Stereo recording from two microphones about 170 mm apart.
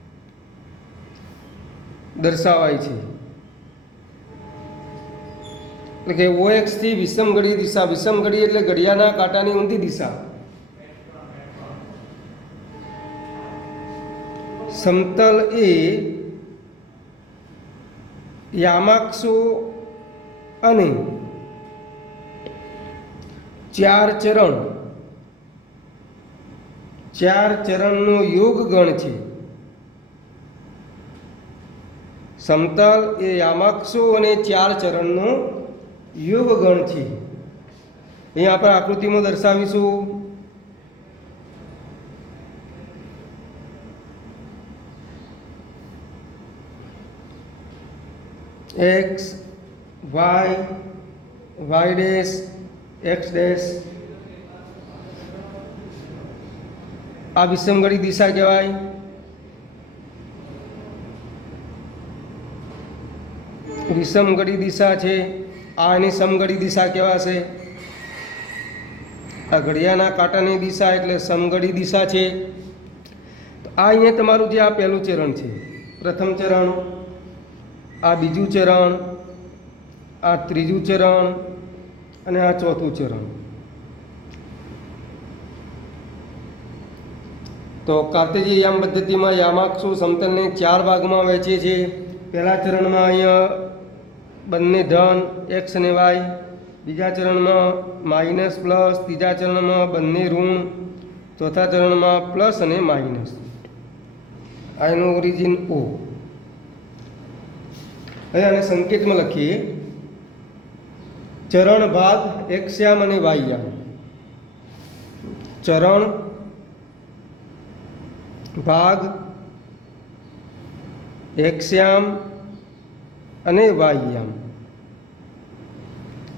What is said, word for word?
દર્શાવાય છે. એટલે કે ઓ એક્સથી વિષમ ઘડી દિશા, વિષમ ઘડી એટલે ઘડિયાળના કાંટાની ઊંધી દિશા. સમતલ એ યામાક્ષો અને ચાર ચરણ ચાર ચરણનો યોગ ગણ છે. સમતલ એ યામાક્ષો અને ચાર ચરણનો યોગ ગણ છે. અહીંયા આપણે આકૃતિમાં દર્શાવીશું. X Y Y dash x dash આ વિષમઘડી દિશા કહેવાય. વિષમઘડી દિશા છે. આ એની સમઘડી દિશા કહેવાશે. આ ઘડિયાળના કાંટાની દિશા એટલે સમઘડી દિશા છે. તો આ અહીંયા તમારું જે આ પહેલું ચરણ છે, પ્રથમ ચરણ, આ બીજું ચરણ, આ ત્રીજું ચરણ અને આ ચોથું ચરણ. તો કાર્તેજીય યામ પદ્ધતિમાં યામાક્ષો સમતલને ચાર ભાગમાં વહેંચે છે. પહેલા ચરણમાં અહીંયા બંને ધન એક્સ અને વાય, બીજા ચરણમાં માઇનસ પ્લસ, ત્રીજા ચરણમાં બંને ઋણ, ચોથા ચરણમાં પ્લસ અને માઇનસ. આ એનું ઓરિજિન ઓ. હવે આને સંકેતમાં લખીએ. ચરણ ભાગ એક્સયામ અને વાયયામ. ચરણ ભાગ એક્સયામ અને વાયયામ.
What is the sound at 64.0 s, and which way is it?
A man's voice, 60° left (ahead or behind).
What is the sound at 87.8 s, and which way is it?
A man's voice, 30° left (ahead or behind).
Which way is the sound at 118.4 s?
50° left (ahead or behind).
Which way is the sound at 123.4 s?
45° left (ahead or behind).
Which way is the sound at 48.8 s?
45° left (ahead or behind).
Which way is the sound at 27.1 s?
55° left (ahead or behind).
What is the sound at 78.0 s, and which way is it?
A man's voice, 60° left (ahead or behind).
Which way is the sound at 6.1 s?
50° left (ahead or behind).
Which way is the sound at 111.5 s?
50° left (ahead or behind).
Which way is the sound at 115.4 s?
45° left (ahead or behind).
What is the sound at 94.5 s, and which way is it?
A man's voice, 55° left (ahead or behind).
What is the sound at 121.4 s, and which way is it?
A man's voice, 45° left (ahead or behind).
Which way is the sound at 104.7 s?
45° left (ahead or behind).